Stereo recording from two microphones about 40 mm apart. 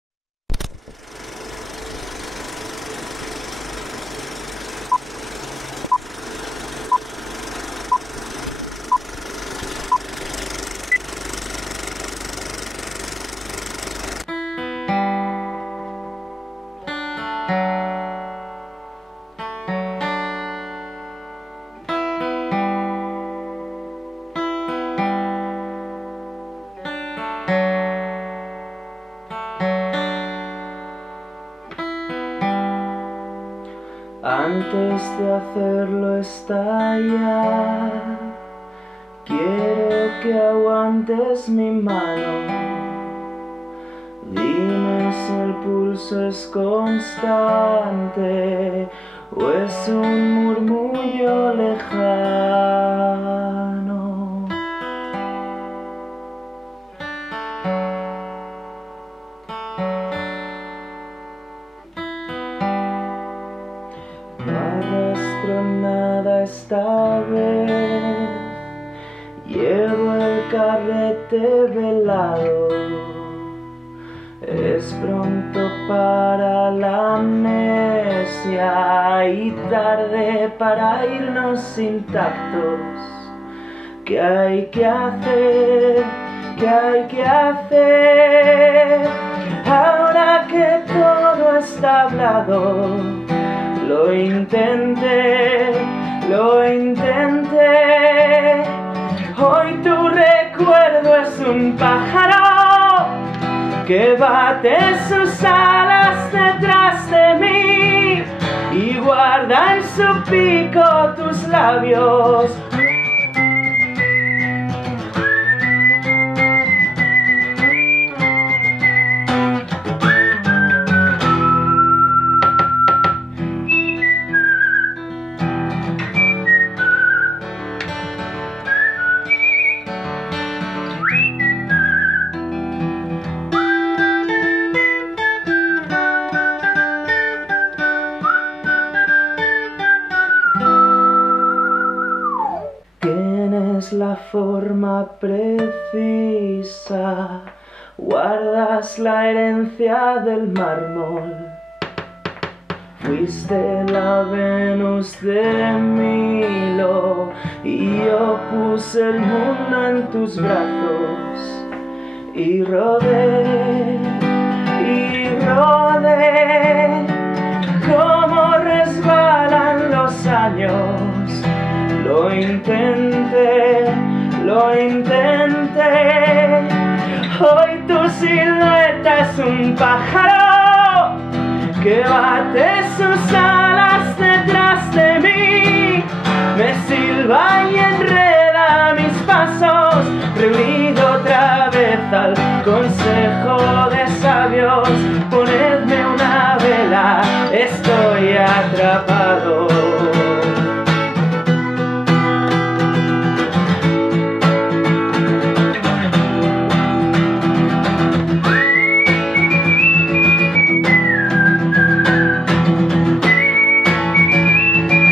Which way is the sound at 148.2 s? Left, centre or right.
Left.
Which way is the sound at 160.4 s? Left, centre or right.
Centre.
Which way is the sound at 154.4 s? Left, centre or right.
Left.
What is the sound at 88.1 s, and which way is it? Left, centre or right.
Music, left.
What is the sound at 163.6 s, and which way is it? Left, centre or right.
Music, left.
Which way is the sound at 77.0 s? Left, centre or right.
Centre.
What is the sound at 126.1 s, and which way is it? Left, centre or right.
Whistling, centre.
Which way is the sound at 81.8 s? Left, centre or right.
Centre.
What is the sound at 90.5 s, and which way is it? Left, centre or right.
Music, left.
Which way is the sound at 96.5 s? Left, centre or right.
Left.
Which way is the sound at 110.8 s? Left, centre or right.
Centre.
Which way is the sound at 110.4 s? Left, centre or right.
Left.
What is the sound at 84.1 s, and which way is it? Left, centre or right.
Music, left.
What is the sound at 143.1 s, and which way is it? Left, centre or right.
Music, left.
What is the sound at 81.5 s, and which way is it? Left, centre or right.
Music, left.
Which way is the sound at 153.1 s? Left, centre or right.
Left.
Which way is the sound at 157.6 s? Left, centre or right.
Left.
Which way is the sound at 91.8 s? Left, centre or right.
Left.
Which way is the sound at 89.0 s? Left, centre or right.
Centre.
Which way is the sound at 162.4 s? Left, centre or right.
Left.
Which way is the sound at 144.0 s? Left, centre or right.
Left.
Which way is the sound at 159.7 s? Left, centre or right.
Left.